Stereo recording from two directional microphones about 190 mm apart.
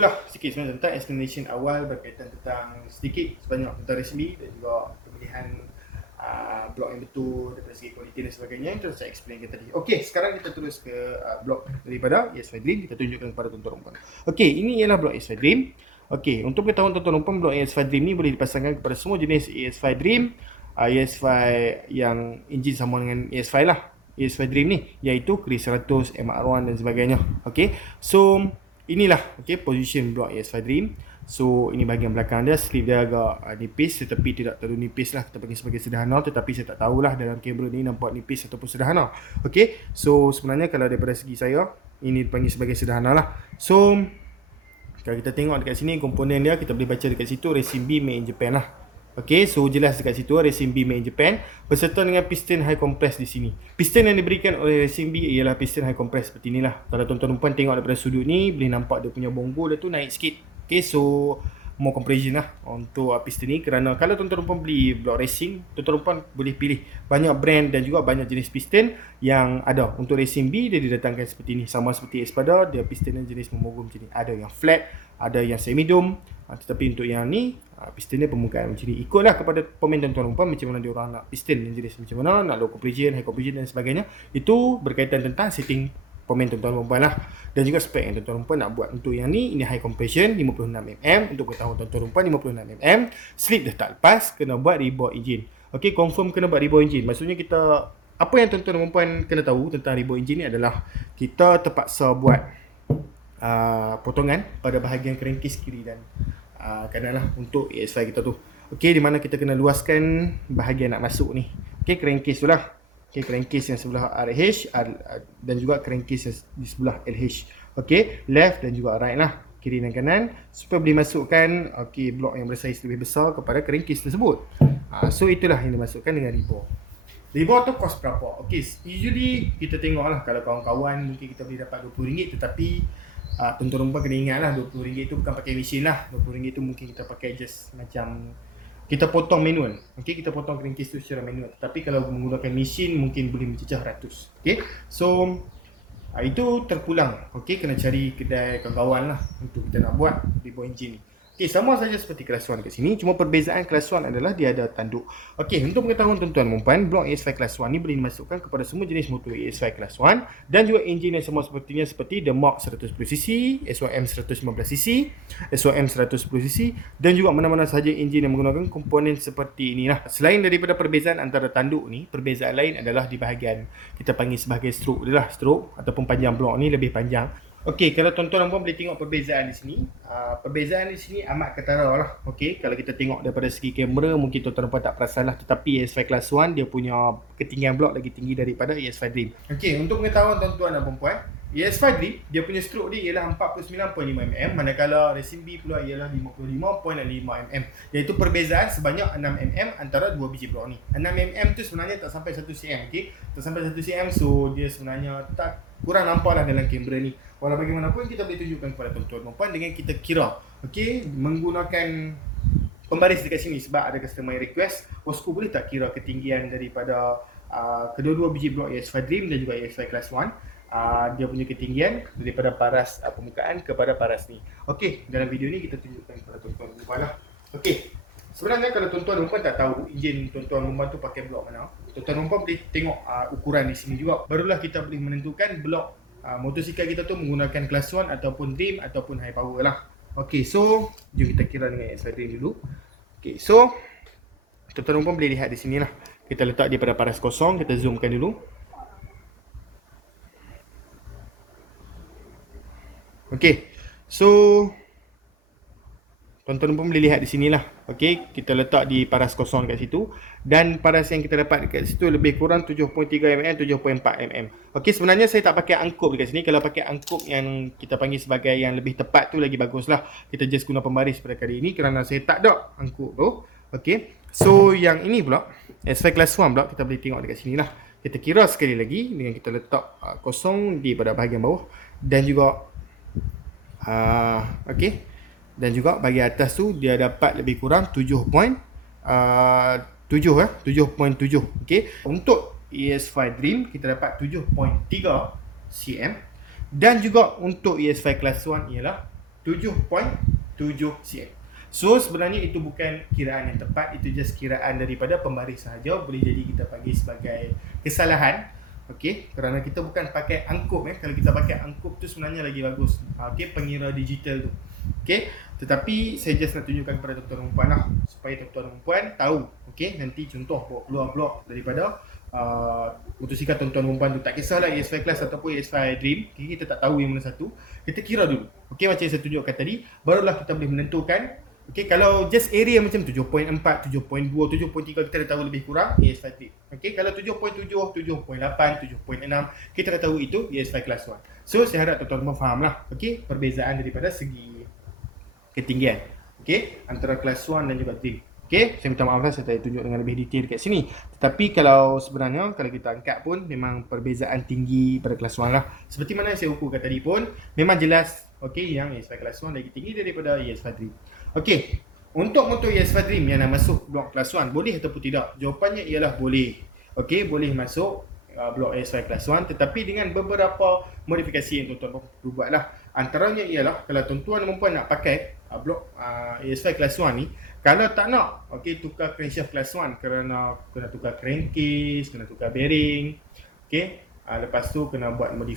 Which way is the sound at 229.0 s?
55° right (ahead or behind).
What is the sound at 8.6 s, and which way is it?
Speech, 45° right (ahead or behind).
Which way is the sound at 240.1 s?
60° right (ahead or behind).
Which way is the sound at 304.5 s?
50° right (ahead or behind).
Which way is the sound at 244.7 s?
55° right (ahead or behind).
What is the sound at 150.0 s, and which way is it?
Speech, 50° right (ahead or behind).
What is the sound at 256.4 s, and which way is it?
Speech, 45° right (ahead or behind).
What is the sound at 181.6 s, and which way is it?
A man's voice, 50° right (ahead or behind).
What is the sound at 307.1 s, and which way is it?
A man's voice, 50° right (ahead or behind).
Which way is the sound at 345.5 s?
45° right (ahead or behind).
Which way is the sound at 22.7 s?
40° right (ahead or behind).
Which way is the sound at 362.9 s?
50° right (ahead or behind).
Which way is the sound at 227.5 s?
50° right (ahead or behind).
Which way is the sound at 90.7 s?
40° right (ahead or behind).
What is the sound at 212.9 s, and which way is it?
A man's voice, 45° right (ahead or behind).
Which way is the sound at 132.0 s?
50° right (ahead or behind).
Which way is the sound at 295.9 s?
50° right (ahead or behind).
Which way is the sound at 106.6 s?
45° right (ahead or behind).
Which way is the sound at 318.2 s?
55° right (ahead or behind).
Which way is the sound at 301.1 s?
50° right (ahead or behind).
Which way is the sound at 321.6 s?
50° right (ahead or behind).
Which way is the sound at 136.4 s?
45° right (ahead or behind).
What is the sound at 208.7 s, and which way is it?
A man's voice, 45° right (ahead or behind).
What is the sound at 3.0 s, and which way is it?
Speech, 50° right (ahead or behind).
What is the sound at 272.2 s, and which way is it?
Speech, 55° right (ahead or behind).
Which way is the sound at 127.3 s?
50° right (ahead or behind).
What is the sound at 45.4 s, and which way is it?
A man's voice, 50° right (ahead or behind).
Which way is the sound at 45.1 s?
55° right (ahead or behind).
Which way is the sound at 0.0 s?
40° right (ahead or behind).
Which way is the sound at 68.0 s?
40° right (ahead or behind).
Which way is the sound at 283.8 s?
45° right (ahead or behind).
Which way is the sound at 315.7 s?
45° right (ahead or behind).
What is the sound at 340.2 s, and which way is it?
Speech, 45° right (ahead or behind).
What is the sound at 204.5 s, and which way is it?
A man's voice, 50° right (ahead or behind).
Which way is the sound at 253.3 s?
50° right (ahead or behind).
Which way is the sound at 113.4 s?
45° right (ahead or behind).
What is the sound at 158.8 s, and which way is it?
Speech, 45° right (ahead or behind).